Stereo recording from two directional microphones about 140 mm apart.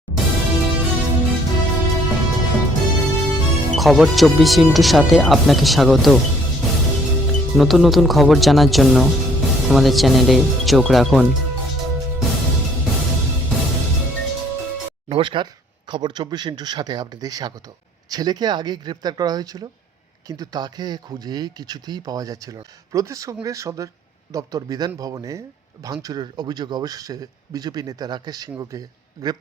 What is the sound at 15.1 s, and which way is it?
Speech, 40° right (ahead or behind).